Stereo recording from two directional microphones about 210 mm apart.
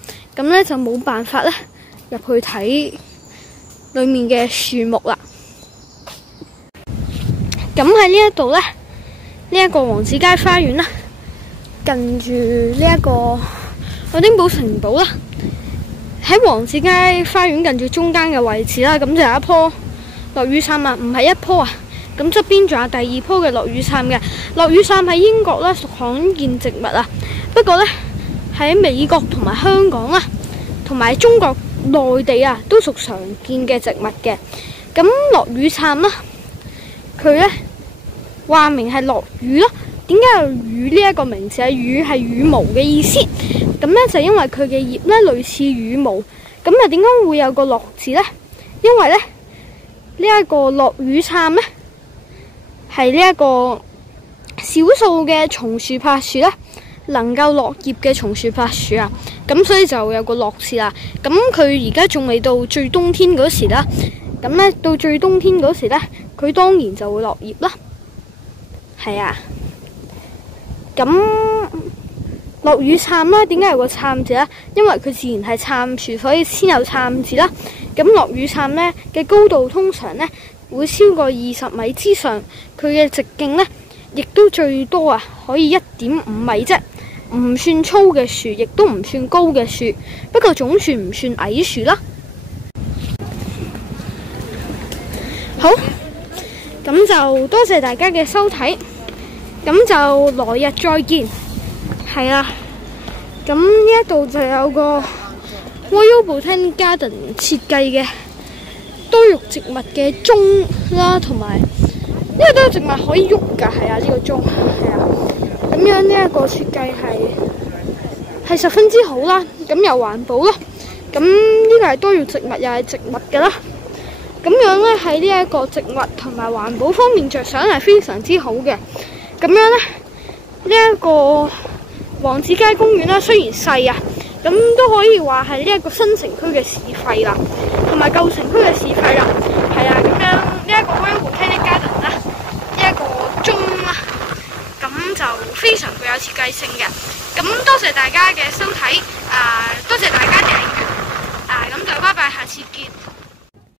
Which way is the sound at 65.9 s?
5° left (ahead or behind).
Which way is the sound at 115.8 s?
10° left (ahead or behind).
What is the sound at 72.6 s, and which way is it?
Speech, 10° left (ahead or behind).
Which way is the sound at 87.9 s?
Centre (ahead or behind).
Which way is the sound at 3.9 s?
5° left (ahead or behind).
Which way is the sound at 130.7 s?
5° right (ahead or behind).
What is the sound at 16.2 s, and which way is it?
Speech, 5° left (ahead or behind).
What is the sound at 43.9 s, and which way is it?
Speech, 5° left (ahead or behind).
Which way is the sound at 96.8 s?
25° left (ahead or behind).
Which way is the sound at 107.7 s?
5° left (ahead or behind).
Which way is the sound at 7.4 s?
Centre (ahead or behind).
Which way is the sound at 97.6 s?
15° left (ahead or behind).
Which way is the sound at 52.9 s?
Centre (ahead or behind).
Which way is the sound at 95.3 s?
20° left (ahead or behind).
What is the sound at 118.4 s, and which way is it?
Speech, 5° left (ahead or behind).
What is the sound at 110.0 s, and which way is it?
Speech, centre (ahead or behind).